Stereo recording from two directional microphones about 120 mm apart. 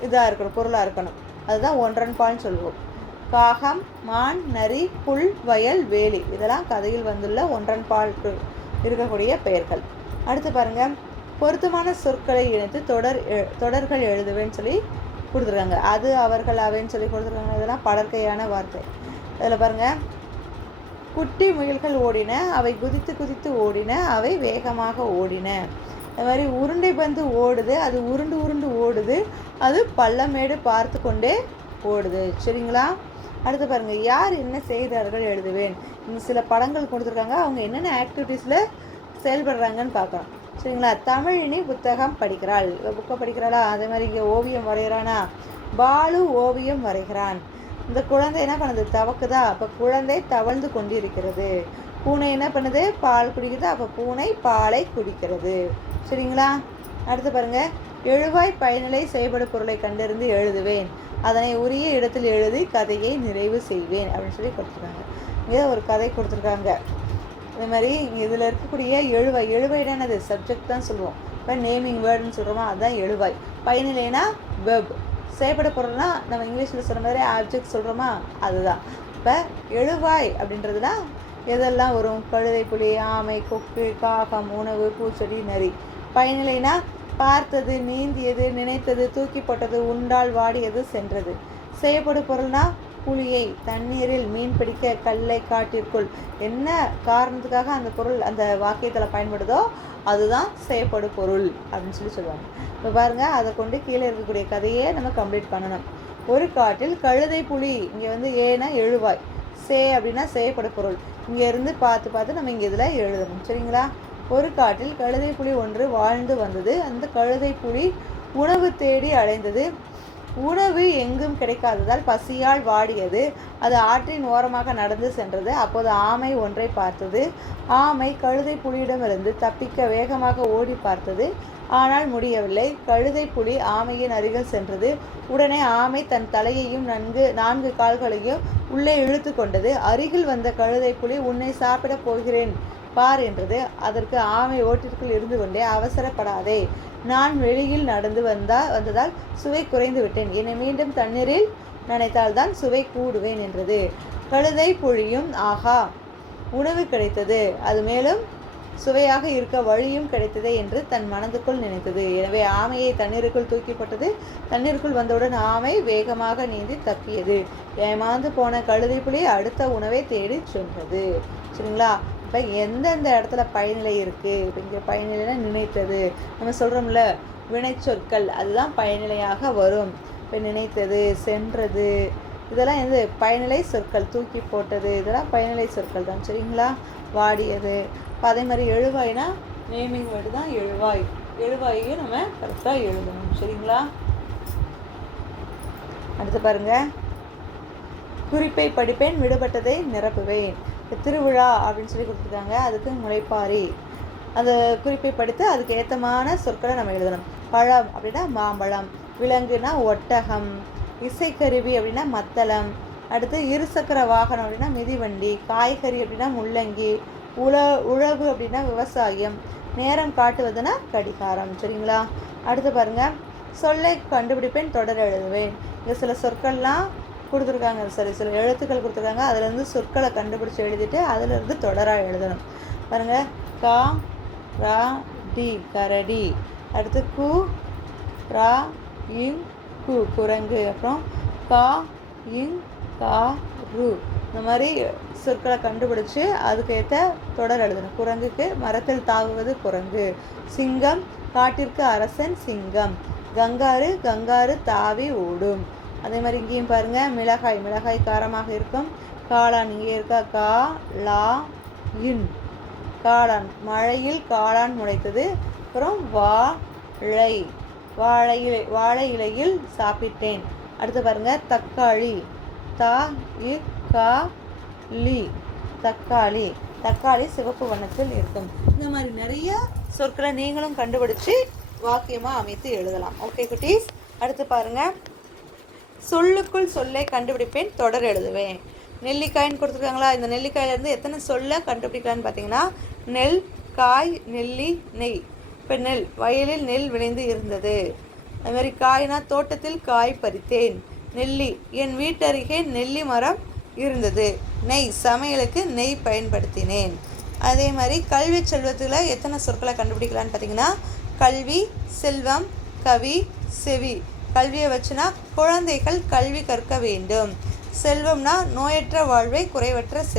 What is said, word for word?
இதாக இருக்கணும், பொருளாக இருக்கணும். அதுதான் ஒன்றன் பால்னு சொல்லுவோம். காகம், மான், நரி, புல், வயல், வேலி இதெல்லாம் கதையில் வந்துள்ள ஒன்றன் பால் இருக்கக்கூடிய பெயர்கள். அடுத்து பாருங்கள், பொருத்தமான சொற்களை இணைத்து தொடர் தொடர்கள் எழுதுவேன்னு சொல்லி கொடுத்துருக்காங்க. அது, அவர்கள், அவைன்னு சொல்லி கொடுத்துருக்காங்க. இதெல்லாம் படற்கையான வார்த்தை. அதில் பாருங்கள், குட்டி முயல்கள் ஓடின, அவை குதித்து குதித்து ஓடின, அவை வேகமாக ஓடின. அது மாதிரி உருண்டை பந்து ஓடுது, அது உருண்டு உருண்டு ஓடுது, அது பள்ளமேடு பார்த்து கொண்டே ஓடுது. சரிங்களா? அடுத்து பாருங்கள், யார் என்ன செய்தார்கள் எழுதுவேன். இந்த சில படங்கள் கொடுத்துருக்காங்க, அவங்க என்னென்ன ஆக்டிவிட்டீஸில் செயல்படுறாங்கன்னு பார்க்கலாம். சரிங்களா? தமிழினி புத்தகம் படிக்கிறாள், புக்கை படிக்கிறாளா? அதே மாதிரி இங்கே ஓவியம் வரைகிறானா? பாலு ஓவியம் வரைகிறான். இந்த குழந்தை என்ன பண்ணுது? தவக்குதா? அப்போ குழந்தை தவழ்ந்து கொண்டு இருக்கிறது. பூனை என்ன பண்ணுது? பால் குடிக்குது, அப்போ பூனை பாலை குடிக்கிறது. சரிங்களா? அடுத்து பாருங்கள், எழுவாய் பயனிலை செய்படு பொருளை கண்டறிந்து எழுதுவேன், அதனை உரிய இடத்தில் எழுதி கதையை நிறைவு செய்வேன் அப்படின்னு சொல்லி கொடுத்துருக்காங்க. இங்கே ஒரு கதை கொடுத்துருக்காங்க. அதே மாதிரி இதில் இருக்கக்கூடிய எழுவாய், எழுவாய்டானது சப்ஜெக்ட் தான் சொல்லுவோம். இப்போ நேமிங் வேர்டுன்னு சொல்கிறோமா, அதுதான் எழுவாய். பயனிலைனா வெப், செய்யப்பட பொருள்னா நம்ம இங்கிலீஷில் சொல்கிற மாதிரி ஆப்ஜெக்ட் சொல்கிறோமா, அதுதான். இப்போ எழுவாய் அப்படின்றதுனா எதெல்லாம் வரும்? கழுதை, புலி, ஆமை, கொக்கு, காகம், உணவு, பூச்செடி, நரி. பயனிலைனா பார்த்தது, நீந்தியது, நினைத்தது, தூக்கி போட்டது, உண்டால், வாடியது, சென்றது. செய்யப்படும் பொருள்னா புலியை தண்ணீரில் மீன் பிடிக்க, கல்லை காட்டிற்குள், என்ன காரணத்துக்காக அந்த பொருள் அந்த வாக்கியத்தில் பயன்படுதோ அதுதான் செய்யப்படும் பொருள் அப்படின்னு சொல்லி சொல்லுவாங்க. இப்போ பாருங்கள், அதை கொண்டு கீழே இருக்கக்கூடிய கதையை நம்ம கம்ப்ளீட் பண்ணணும். ஒரு காட்டில் கழுதை, புலி, இங்கே வந்து ஏன்னா எழுவாய், சே அப்படின்னா செய்யப்படும் பொருள். இங்கேருந்து பார்த்து பார்த்து நம்ம இங்கே இதில் எழுதணும். சரிங்களா? ஒரு காட்டில் கழுதை புலி ஒன்று வாழ்ந்து வந்தது. அந்த கழுதை புலி உணவு தேடி அலைந்தது. உணவு எங்கும் கிடைக்காததால் பசியால் வாடியது. அது ஆற்றின் ஓரமாக நடந்து சென்றது. அப்போது ஆமை ஒன்றை பார்த்தது. ஆமை கழுதை புலியிடமிருந்து தப்பிக்க வேகமாக ஓடி பார்த்தது. ஆனால் முடியவில்லை. கழுதை புலி ஆமையின் அருகில் சென்றது. உடனே ஆமை தன் தலையையும் நன்கு நான்கு கால்களையும் உள்ளே இழுத்து கொண்டது. அருகில் வந்த கழுதை புலி, உன்னை சாப்பிட போகிறேன் பார் என்றது. அதற்கு ஆமை ஓட்டிற்குள் இருந்து கொண்டே, அவசரப்படாதே, நான் வெளியில் நடந்து வந்தா வந்ததால் சுவை குறைந்து விட்டேன், என்னை மீண்டும் தண்ணீரில் நனைத்தால் தான் சுவை கூடுவேன் என்றது. கழுதை புலியும், ஆகா, உணவு கிடைத்தது, அது மேலும் சுவையாக இருக்க வழியும் கிடைத்ததே என்று தன் மனதுக்குள் நினைத்தது. எனவே ஆமையை தண்ணீருக்குள் தூக்கி போட்டது. தண்ணீருக்குள் வந்தவுடன் ஆமை வேகமாக நீந்தி தப்பியது. ஏமாந்து போன கழுதை புலி அடுத்த உணவை தேடி சென்றது. சரிங்களா? இப்போ எந்தெந்த இடத்துல பயனிலை இருக்குது? இப்போ இங்கே பயனிலைனா நினைத்தது, நம்ம சொல்கிறோம்ல வினை சொற்கள் அதுதான் பயனிலையாக வரும். இப்போ நினைத்தது, சென்றது, இதெல்லாம் எது பயனிலை சொற்கள். தூக்கி போட்டது, இதெல்லாம் பயனிலை சொற்கள் தான். சரிங்களா? வாடியது. இப்போ அதே மாதிரி எழுவாய்னா நேமிங் வேர்டு தான் எழுவாய். எழுவாயையும் நம்ம கரெக்டாக எழுதணும். சரிங்களா? அடுத்து பாருங்கள், குறிப்பை படிப்பேன், விடுபட்டதை நிரப்புவேன். இப்போ திருவிழா அப்படின்னு சொல்லி கொடுத்துருக்காங்க, அதுக்கு முளைப்பாரி. அந்த குறிப்பை படித்து அதுக்கு ஏற்றமான சொற்களை நம்ம எழுதணும். பழம் அப்படின்னா மாம்பழம், விலங்குனா ஒட்டகம், இசைக்கருவி அப்படின்னா மத்தளம், அடுத்து இருசக்கர வாகனம் அப்படின்னா மிதிவண்டி, காய்கறி அப்படின்னா முள்ளங்கி, உழ உழவு அப்படின்னா விவசாயம், நேரம் காட்டுவதுன்னா கடிகாரம். சரிங்களா? அடுத்து பாருங்கள், சொல்லை கண்டுபிடிப்பேன், தொடர் எழுதுவேன். இங்கே சில சொற்கள்லாம் கொடுத்துருக்காங்க, சரி சில எழுத்துக்கள் கொடுத்துருக்காங்க, அதுலேருந்து சொற்களை கண்டுபிடிச்சி எழுதிட்டு அதிலிருந்து தொடராக எழுதணும். பாருங்கள், கா ரா டி கரடி, அடுத்து கு ரா இங் கு குரங்கு, அப்புறம் கா இங் கா ரு, இந்த மாதிரி சொற்களை கண்டுபிடிச்சி அதுக்கேற்ற தொடர் எழுதணும். குரங்குக்கு மரத்தில் தாவுவது குரங்கு, சிங்கம் காட்டிற்கு அரசன் சிங்கம், கங்காரு கங்காரு தாவி ஓடும். அதே மாதிரி இங்கேயும் பாருங்கள், மிளகாய் மிளகாய் காரமாக இருக்கும், காளான் இங்கே இருக்கா கா லா இன் காளான், மழையில் காளான் முளைத்தது. அப்புறம் வாழை வாழை இலை வாழை இலையில் சாப்பிட்டேன். அடுத்து பாருங்கள், தக்காளி தா இ கா லி தக்காளி, தக்காளி சிவப்பு வண்ணத்தில் இருக்கும். இந்த மாதிரி நிறைய சொற்களை நீங்களும் கண்டுபிடிச்சி வாக்கியமாக அமைத்து எழுதலாம். ஓகே குட்டீஸ், அடுத்து பாருங்கள், சொல்லுக்குள் சொல்லை கண்டுபிடிப்பேன், தொடர் எழுதுவேன். நெல்லிக்காயின்னு கொடுத்துருக்காங்களா, இந்த நெல்லிக்காயிலேருந்து எத்தனை சொல்ல கண்டுபிடிக்கலான்னு பார்த்தீங்கன்னா, நெல், காய், நெல்லி, நெய். இப்போ நெல், வயலில் நெல் விளைந்து இருந்தது. அதுமாதிரி காய்னா தோட்டத்தில் காய் பறித்தேன். நெல்லி, என் வீட்டருகே நெல்லி மரம் இருந்தது. நெய், சமையலுக்கு நெய் பயன்படுத்தினேன். அதே மாதிரி கல்வி செல்வத்தில் எத்தனை சொற்களை கண்டுபிடிக்கலான்னு பார்த்தீங்கன்னா, கல்வி, செல்வம், கவி, செவி. கல்வியை வச்சுனா குழந்தைகள் கல்வி கற்க வேண்டும். செல்வம்னா நோயற்ற வாழ்வை குறைவற்ற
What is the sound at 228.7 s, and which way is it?
A woman's voice, 25° left (ahead or behind).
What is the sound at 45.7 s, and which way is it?
A woman's voice, 30° left (ahead or behind).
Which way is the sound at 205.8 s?
25° left (ahead or behind).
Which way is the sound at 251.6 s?
30° left (ahead or behind).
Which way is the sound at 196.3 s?
25° left (ahead or behind).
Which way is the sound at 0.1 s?
30° left (ahead or behind).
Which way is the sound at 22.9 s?
30° left (ahead or behind).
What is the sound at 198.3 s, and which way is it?
A woman's voice, 30° left (ahead or behind).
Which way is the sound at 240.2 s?
35° left (ahead or behind).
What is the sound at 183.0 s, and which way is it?
A woman's voice, 30° left (ahead or behind).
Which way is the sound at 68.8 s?
30° left (ahead or behind).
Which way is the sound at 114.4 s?
30° left (ahead or behind).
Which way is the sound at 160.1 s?
35° left (ahead or behind).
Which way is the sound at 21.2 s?
30° left (ahead or behind).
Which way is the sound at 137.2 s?
35° left (ahead or behind).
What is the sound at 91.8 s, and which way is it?
A woman's voice, 30° left (ahead or behind).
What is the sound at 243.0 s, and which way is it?
A woman's voice, 35° left (ahead or behind).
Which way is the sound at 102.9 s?
30° left (ahead or behind).